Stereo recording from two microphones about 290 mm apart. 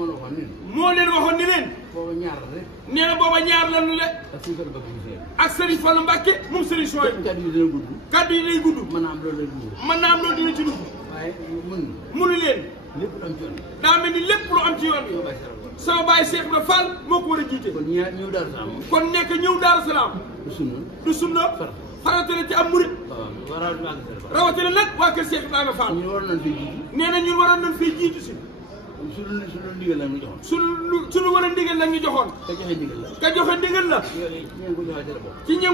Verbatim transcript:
moo leen waxoon ni leen. booba ñaar la rek. nee na booba ñaar la nu le. ak Serigne Fallou Mbacké moom Serigne Souhaïbou. kaddu yi dina gudd. kaddu yi day gudd. mën naa am loolu dina dugg. mën naa am loolu dina ci dugg. waaye mënu. mënu leen. lépp lu am ci yoon bi. daa mel ni lépp lu am ci yoon bi. sama baay Cheikh Ibra Fall moo ko war a jiite. kon ñaar ñëw Daaru Salaam. kon nekk ñëw Daaru Salaam. du sunna. du sunna. farata la ci am murit. rawatina nag waa kër Cheikh Ibrahima Fall. ñun waroon nañ fee jiitu. nee na ñun waroon nañ fee jiitu si. su lu su lu ndigal la ñu joxoon. su lu su lu war a ndigal la ñu joxoon. ka joxe ndigal la. ka joxe ndigal la. ci ñeen ko joxe ci la bokk.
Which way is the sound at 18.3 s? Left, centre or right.
Centre.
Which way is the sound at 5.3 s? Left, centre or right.
Centre.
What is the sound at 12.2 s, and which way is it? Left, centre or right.
A man's voice, centre.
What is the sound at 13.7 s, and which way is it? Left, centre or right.
A man's voice, centre.